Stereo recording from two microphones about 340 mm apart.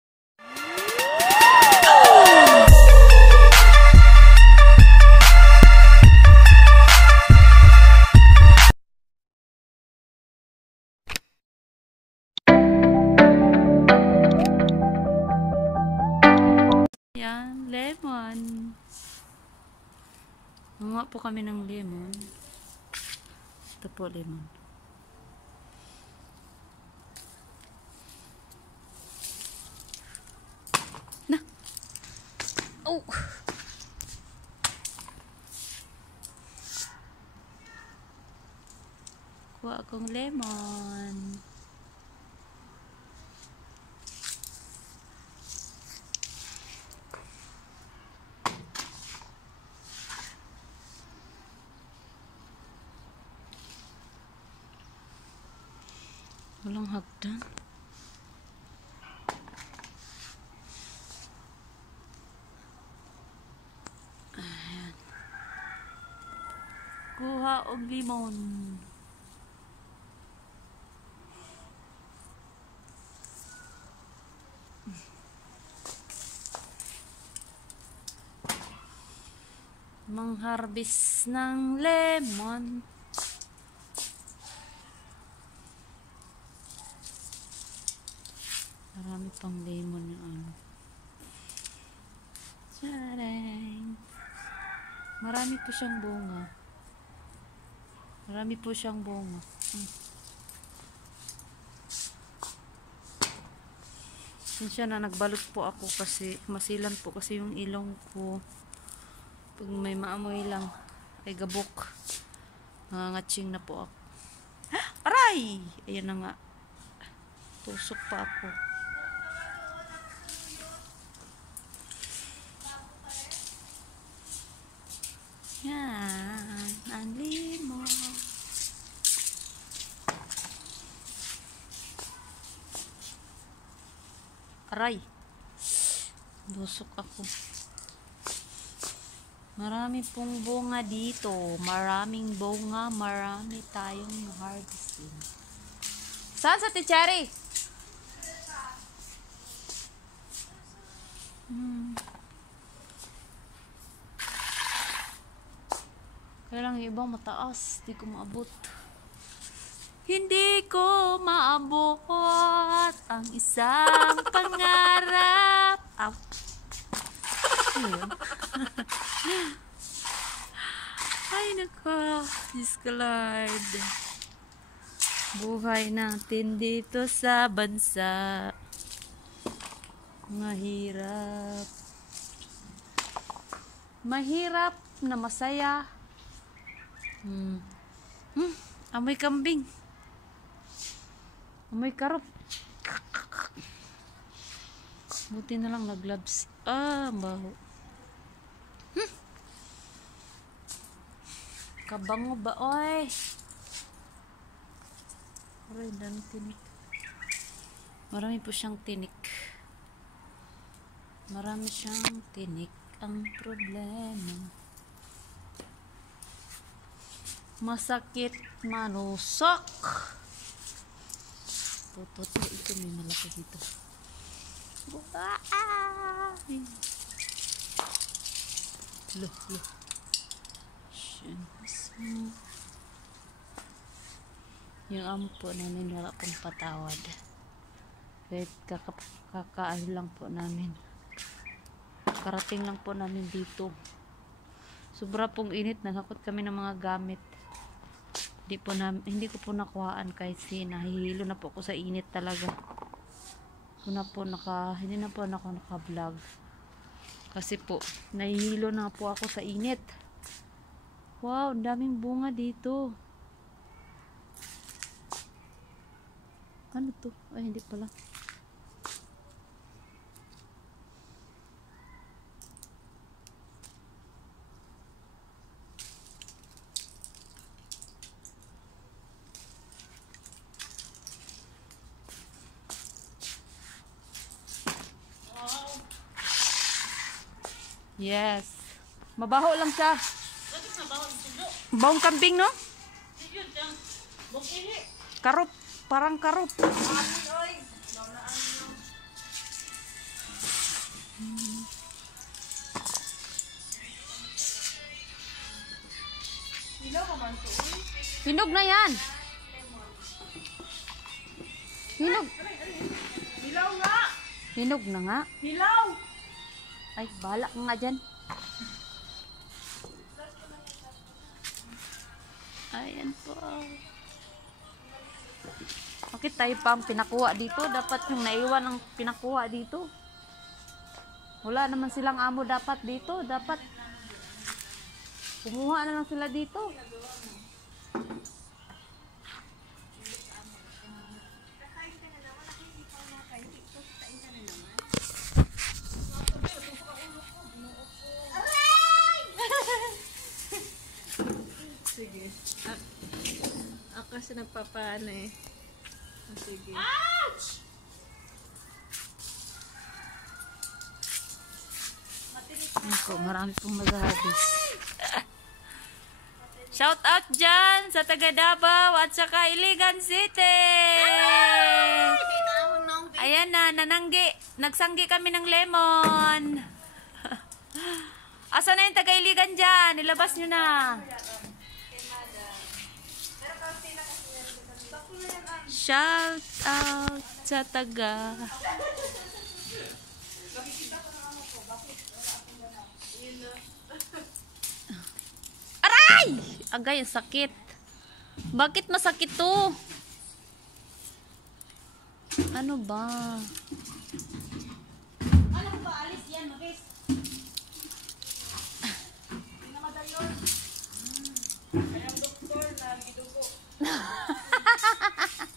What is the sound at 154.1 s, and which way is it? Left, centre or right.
Mechanisms, centre.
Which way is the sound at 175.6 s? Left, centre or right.
Centre.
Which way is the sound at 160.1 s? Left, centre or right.
Centre.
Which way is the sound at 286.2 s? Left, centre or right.
Centre.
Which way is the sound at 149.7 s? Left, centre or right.
Centre.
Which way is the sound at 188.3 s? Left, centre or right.
Centre.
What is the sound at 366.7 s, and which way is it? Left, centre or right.
A woman's voice, centre.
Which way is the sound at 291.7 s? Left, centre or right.
Centre.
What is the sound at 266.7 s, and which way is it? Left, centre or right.
Speech, centre.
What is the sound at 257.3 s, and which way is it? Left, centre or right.
Speech, centre.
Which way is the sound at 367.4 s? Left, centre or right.
Centre.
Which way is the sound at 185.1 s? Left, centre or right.
Centre.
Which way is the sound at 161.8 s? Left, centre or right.
Centre.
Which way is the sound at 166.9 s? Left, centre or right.
Centre.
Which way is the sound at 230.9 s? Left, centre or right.
Centre.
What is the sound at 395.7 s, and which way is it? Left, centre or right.
A woman's voice, centre.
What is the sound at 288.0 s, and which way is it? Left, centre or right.
Speech, centre.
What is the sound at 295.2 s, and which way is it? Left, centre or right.
Speech, centre.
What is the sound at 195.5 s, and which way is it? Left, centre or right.
A woman's voice, centre.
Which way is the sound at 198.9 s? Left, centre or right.
Centre.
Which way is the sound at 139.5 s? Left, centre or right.
Centre.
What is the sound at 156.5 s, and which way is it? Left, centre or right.
Speech, centre.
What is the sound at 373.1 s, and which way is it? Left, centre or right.
A woman's voice, centre.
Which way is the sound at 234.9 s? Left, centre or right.
Centre.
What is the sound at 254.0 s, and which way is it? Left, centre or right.
Speech, centre.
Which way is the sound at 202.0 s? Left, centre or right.
Centre.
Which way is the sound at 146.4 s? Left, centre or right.
Centre.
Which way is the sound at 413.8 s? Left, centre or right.
Centre.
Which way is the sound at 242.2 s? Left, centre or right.
Centre.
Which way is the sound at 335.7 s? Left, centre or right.
Centre.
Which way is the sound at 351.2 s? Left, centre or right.
Left.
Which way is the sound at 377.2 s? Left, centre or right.
Centre.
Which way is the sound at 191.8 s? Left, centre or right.
Centre.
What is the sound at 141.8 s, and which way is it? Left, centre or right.
Speech, centre.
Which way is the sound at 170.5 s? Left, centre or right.
Centre.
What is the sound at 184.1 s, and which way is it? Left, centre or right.
Speech, centre.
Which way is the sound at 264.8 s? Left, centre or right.
Centre.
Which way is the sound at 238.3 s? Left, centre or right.
Centre.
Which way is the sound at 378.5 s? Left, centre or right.
Centre.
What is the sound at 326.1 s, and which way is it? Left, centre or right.
A woman's voice, centre.